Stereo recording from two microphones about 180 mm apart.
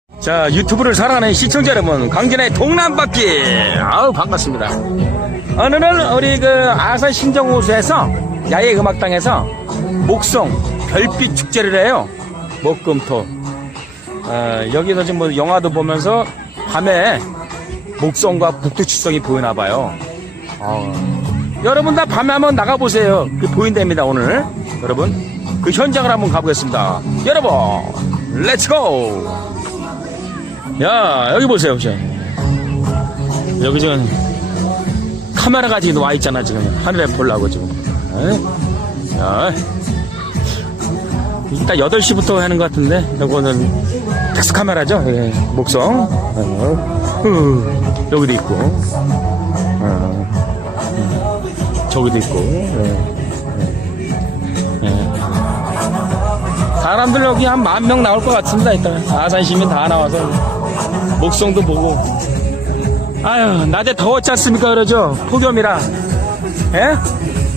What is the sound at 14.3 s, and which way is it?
A man's voice, 15° right (ahead or behind).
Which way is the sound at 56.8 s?
25° right (ahead or behind).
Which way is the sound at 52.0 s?
30° right (ahead or behind).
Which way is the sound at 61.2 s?
35° right (ahead or behind).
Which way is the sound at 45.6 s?
20° right (ahead or behind).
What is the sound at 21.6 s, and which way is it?
A man's voice, 15° right (ahead or behind).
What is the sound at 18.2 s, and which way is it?
A man's voice, 15° right (ahead or behind).